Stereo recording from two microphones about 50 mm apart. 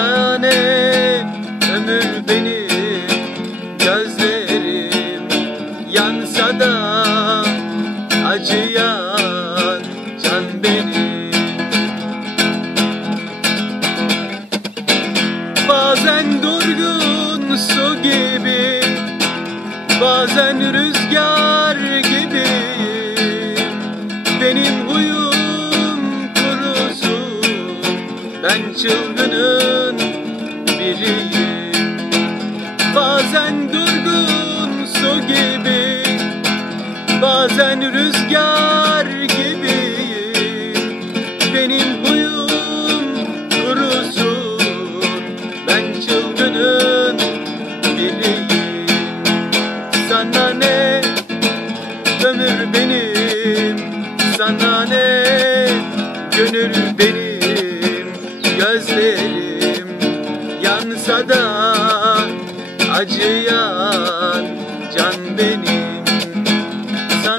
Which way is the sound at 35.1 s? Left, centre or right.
Right.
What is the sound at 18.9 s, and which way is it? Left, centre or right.
Music, right.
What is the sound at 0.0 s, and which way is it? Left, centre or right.
Music, right.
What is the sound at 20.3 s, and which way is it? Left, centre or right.
Music, right.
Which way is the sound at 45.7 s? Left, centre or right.
Right.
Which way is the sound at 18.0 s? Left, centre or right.
Right.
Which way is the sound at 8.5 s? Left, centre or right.
Right.